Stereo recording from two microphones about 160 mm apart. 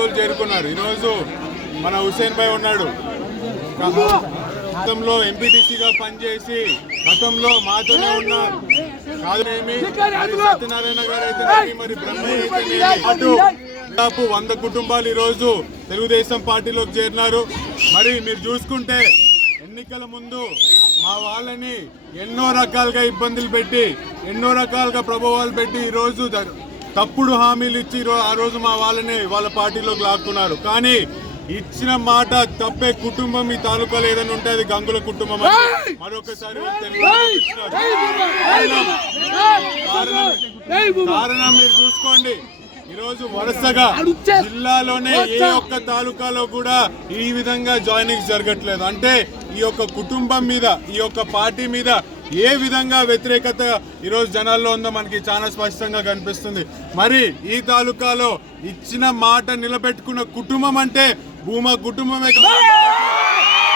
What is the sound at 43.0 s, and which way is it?
A man's voice, 30° right (ahead or behind).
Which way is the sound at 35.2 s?
35° right (ahead or behind).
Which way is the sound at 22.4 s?
25° right (ahead or behind).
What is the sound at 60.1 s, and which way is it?
A man's voice, 25° right (ahead or behind).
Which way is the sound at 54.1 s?
25° right (ahead or behind).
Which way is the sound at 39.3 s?
20° right (ahead or behind).